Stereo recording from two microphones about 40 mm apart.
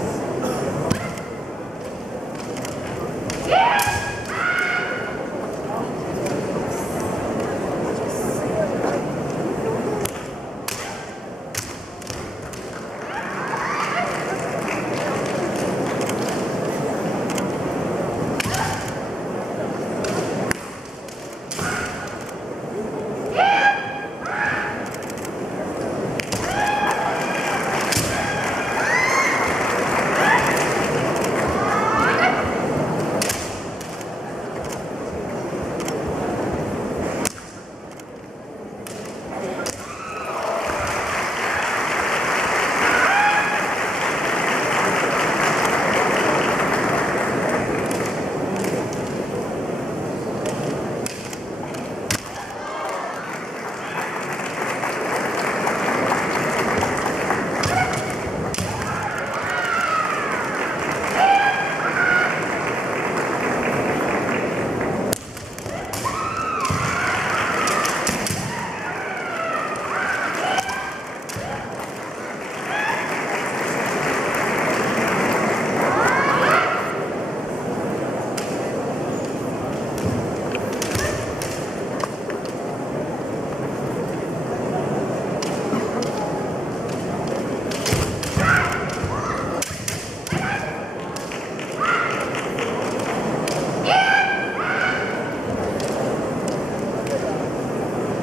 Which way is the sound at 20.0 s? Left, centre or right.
Centre.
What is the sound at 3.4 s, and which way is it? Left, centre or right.
Thump, centre.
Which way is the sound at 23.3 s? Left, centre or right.
Centre.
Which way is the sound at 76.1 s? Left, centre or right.
Centre.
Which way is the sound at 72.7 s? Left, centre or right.
Centre.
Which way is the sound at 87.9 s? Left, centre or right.
Centre.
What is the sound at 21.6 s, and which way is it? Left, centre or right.
Thump, centre.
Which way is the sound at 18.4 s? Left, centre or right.
Centre.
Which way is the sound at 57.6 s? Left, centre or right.
Centre.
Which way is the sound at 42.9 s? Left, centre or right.
Centre.